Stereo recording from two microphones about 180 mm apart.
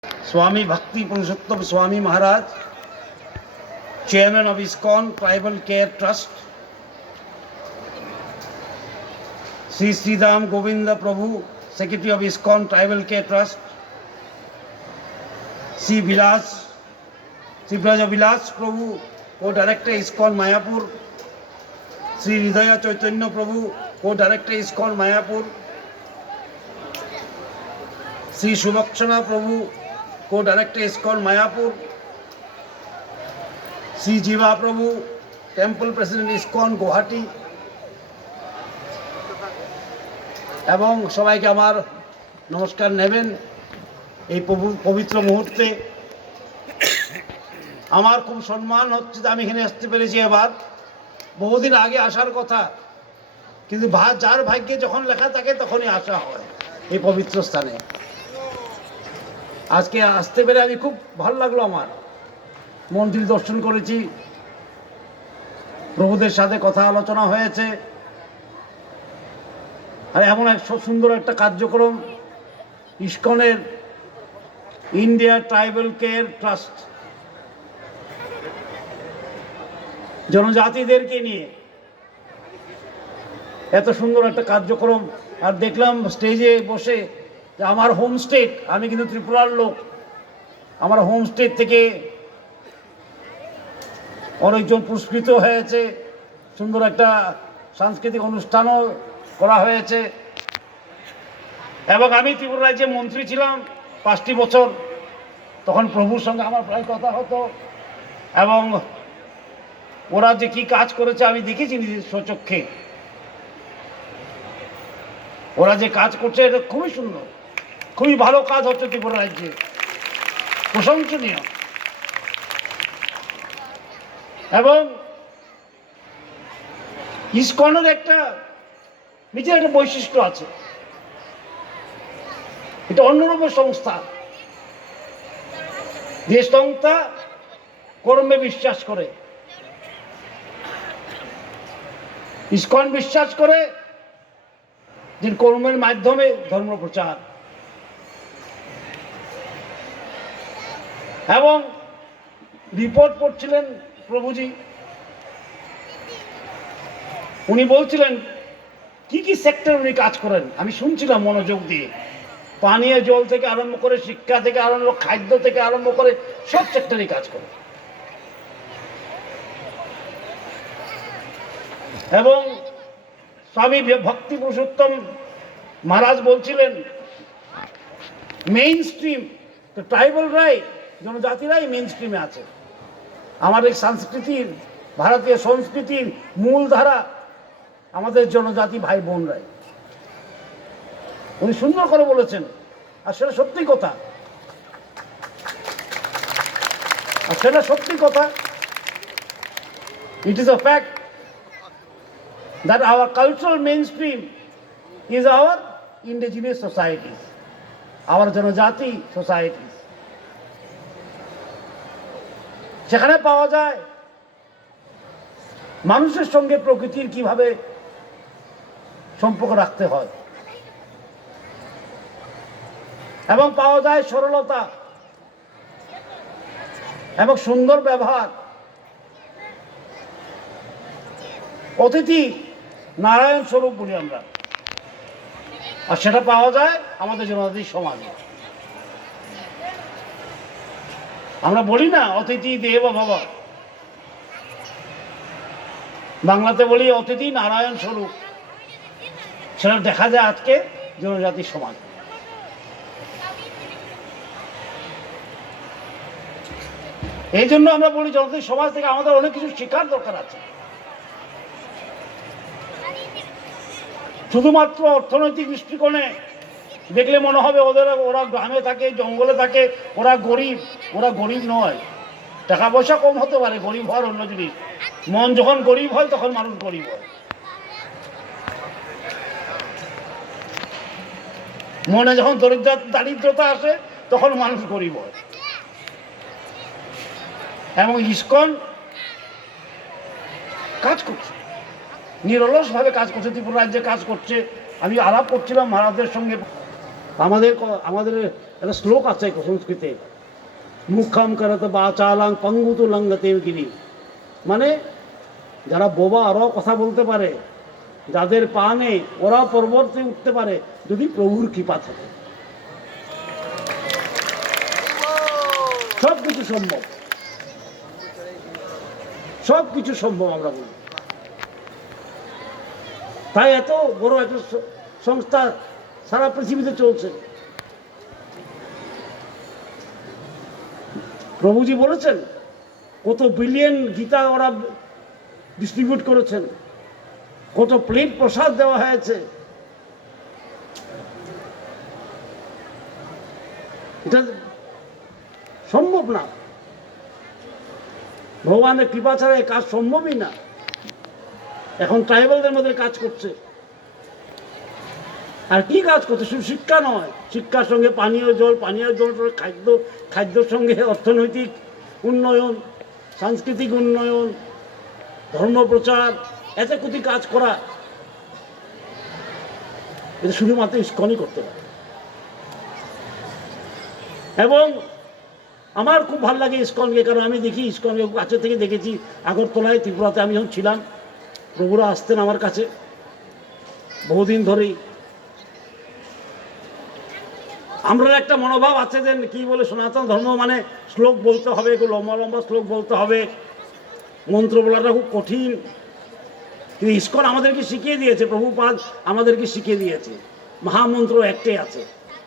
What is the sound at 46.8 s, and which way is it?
Cough, 70° right (ahead or behind).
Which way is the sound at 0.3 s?
30° right (ahead or behind).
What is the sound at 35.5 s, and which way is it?
A man's voice, 25° right (ahead or behind).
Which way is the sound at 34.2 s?
25° right (ahead or behind).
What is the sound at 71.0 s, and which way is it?
A man's voice, 30° right (ahead or behind).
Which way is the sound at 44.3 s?
30° right (ahead or behind).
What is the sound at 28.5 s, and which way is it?
A man's voice, 30° right (ahead or behind).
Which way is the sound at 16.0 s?
35° right (ahead or behind).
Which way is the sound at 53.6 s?
30° right (ahead or behind).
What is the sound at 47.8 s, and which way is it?
A man's voice, 30° right (ahead or behind).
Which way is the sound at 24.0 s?
30° right (ahead or behind).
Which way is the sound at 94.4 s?
35° right (ahead or behind).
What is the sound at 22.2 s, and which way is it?
Speech, 25° right (ahead or behind).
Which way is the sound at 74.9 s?
35° right (ahead or behind).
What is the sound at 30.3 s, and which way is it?
Speech, 30° right (ahead or behind).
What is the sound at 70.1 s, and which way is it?
A man's voice, 30° right (ahead or behind).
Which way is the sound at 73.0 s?
30° right (ahead or behind).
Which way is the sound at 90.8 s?
35° right (ahead or behind).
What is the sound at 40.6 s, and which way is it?
A man's voice, 30° right (ahead or behind).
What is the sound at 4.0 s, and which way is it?
Speech, 30° right (ahead or behind).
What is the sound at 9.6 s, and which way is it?
Speech, 30° right (ahead or behind).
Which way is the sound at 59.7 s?
35° right (ahead or behind).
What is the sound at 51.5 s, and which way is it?
A man's voice, 30° right (ahead or behind).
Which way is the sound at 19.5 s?
25° right (ahead or behind).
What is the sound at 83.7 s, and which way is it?
A man's voice, 30° right (ahead or behind).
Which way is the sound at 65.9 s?
35° right (ahead or behind).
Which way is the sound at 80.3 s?
30° right (ahead or behind).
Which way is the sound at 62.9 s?
35° right (ahead or behind).